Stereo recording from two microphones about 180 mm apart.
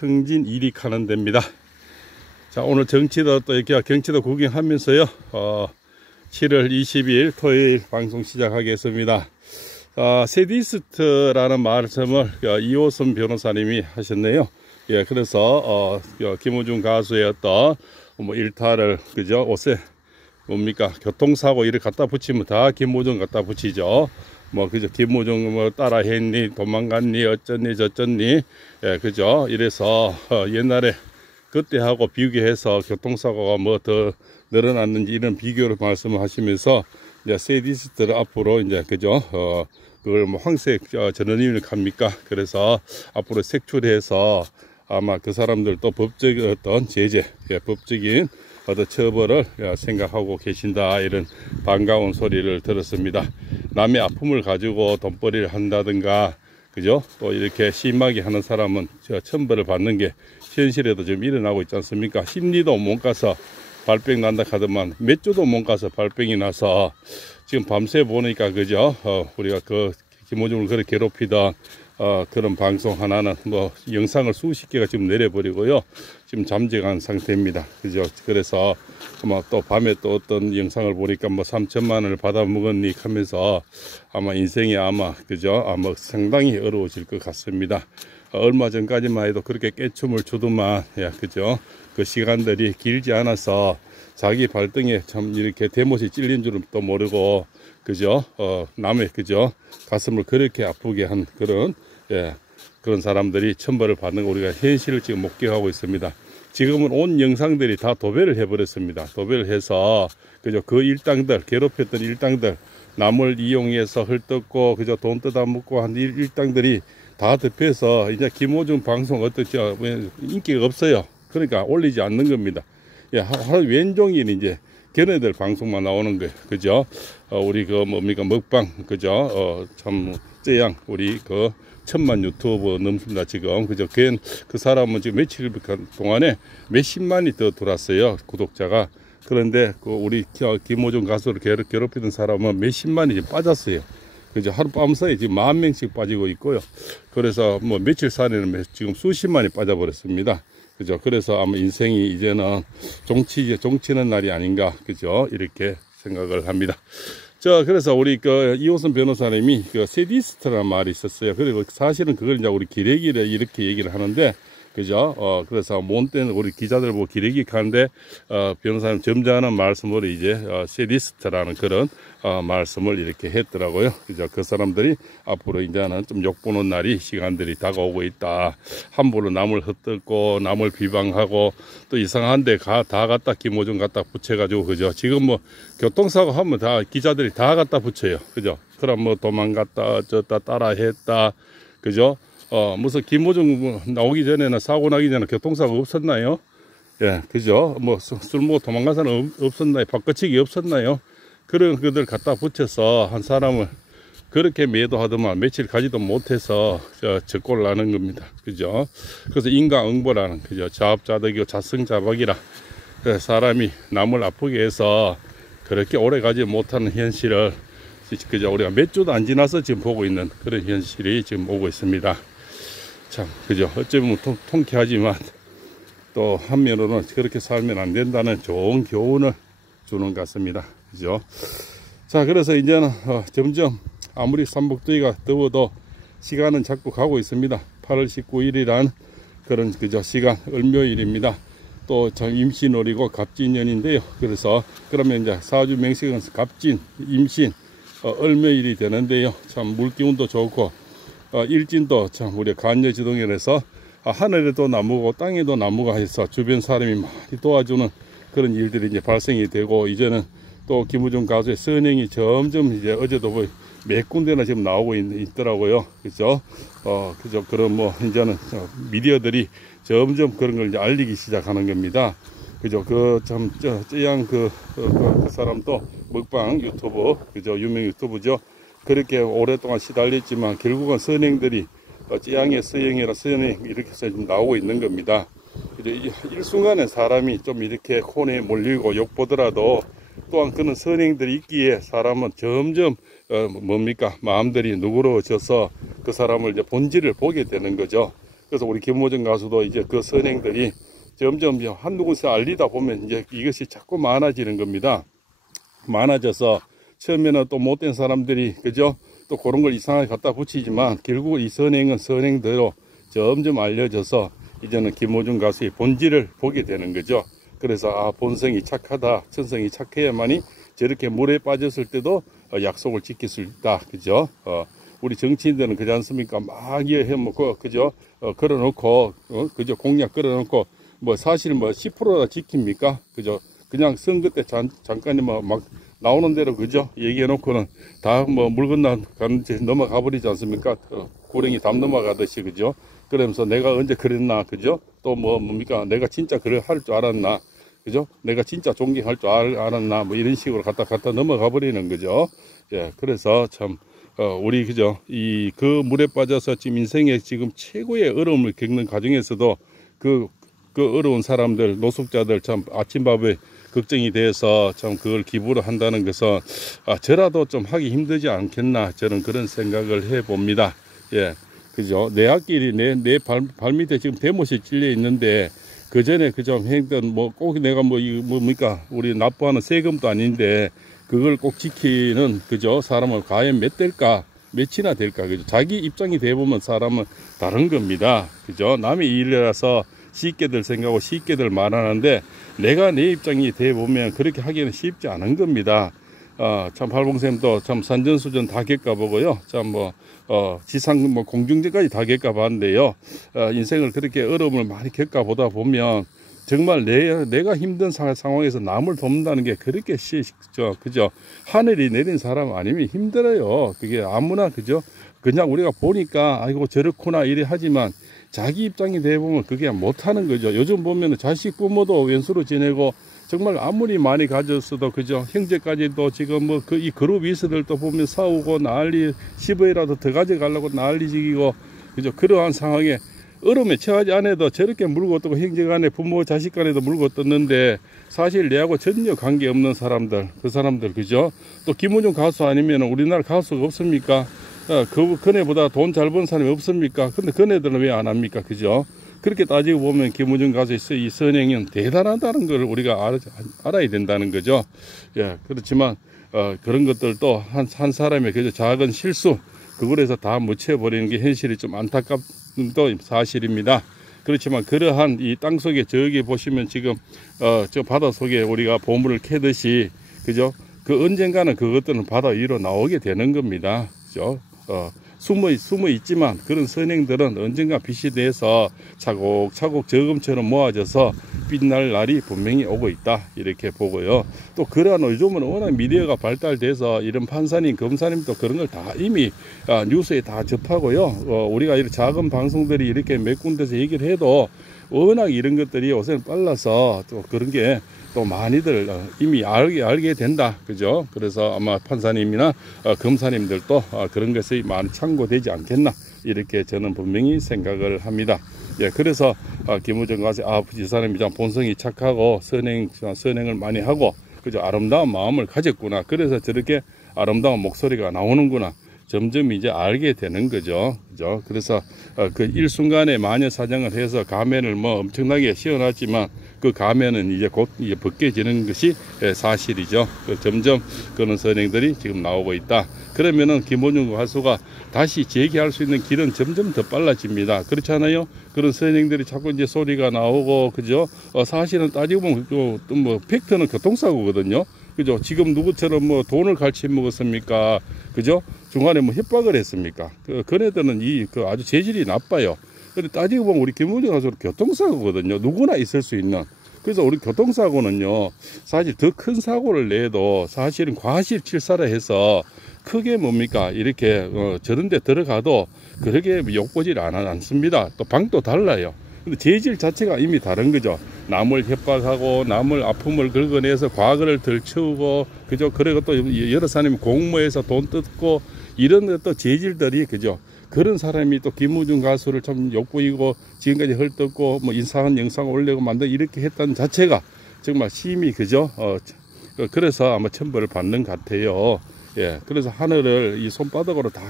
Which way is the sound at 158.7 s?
25° right (ahead or behind).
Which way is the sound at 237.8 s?
25° right (ahead or behind).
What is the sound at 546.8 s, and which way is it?
Speech, 5° right (ahead or behind).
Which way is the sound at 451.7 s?
5° right (ahead or behind).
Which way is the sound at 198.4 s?
5° right (ahead or behind).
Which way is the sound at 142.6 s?
Centre (ahead or behind).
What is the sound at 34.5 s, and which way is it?
Speech, 20° right (ahead or behind).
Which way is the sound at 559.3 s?
10° right (ahead or behind).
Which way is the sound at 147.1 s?
Centre (ahead or behind).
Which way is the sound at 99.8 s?
20° right (ahead or behind).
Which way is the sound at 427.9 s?
5° right (ahead or behind).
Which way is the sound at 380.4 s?
10° right (ahead or behind).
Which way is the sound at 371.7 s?
25° right (ahead or behind).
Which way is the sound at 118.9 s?
10° right (ahead or behind).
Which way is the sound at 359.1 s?
15° right (ahead or behind).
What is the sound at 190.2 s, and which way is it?
Speech, 5° right (ahead or behind).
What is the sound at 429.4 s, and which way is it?
Speech, 20° right (ahead or behind).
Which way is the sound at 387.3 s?
10° right (ahead or behind).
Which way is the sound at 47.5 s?
25° right (ahead or behind).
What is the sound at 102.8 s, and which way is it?
Speech, 10° right (ahead or behind).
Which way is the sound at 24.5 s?
20° right (ahead or behind).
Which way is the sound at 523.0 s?
5° right (ahead or behind).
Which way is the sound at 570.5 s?
15° right (ahead or behind).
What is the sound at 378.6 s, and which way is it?
Speech, 15° right (ahead or behind).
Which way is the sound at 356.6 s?
Centre (ahead or behind).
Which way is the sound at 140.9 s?
5° right (ahead or behind).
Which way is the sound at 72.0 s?
15° right (ahead or behind).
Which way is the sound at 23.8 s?
5° right (ahead or behind).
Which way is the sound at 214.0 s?
Centre (ahead or behind).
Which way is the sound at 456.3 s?
10° right (ahead or behind).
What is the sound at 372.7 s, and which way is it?
Speech, 25° right (ahead or behind).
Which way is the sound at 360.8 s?
Centre (ahead or behind).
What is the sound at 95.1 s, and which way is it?
Speech, 25° right (ahead or behind).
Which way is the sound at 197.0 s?
15° right (ahead or behind).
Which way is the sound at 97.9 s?
Centre (ahead or behind).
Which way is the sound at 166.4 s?
15° right (ahead or behind).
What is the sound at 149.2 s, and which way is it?
Speech, 15° right (ahead or behind).